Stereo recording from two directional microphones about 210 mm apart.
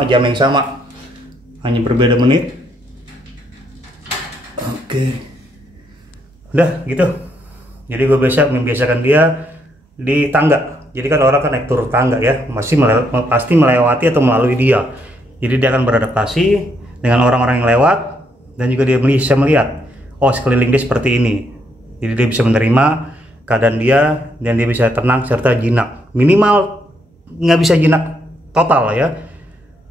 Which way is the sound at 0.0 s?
25° right (ahead or behind).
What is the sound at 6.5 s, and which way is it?
Speech, 5° right (ahead or behind).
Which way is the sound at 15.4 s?
5° right (ahead or behind).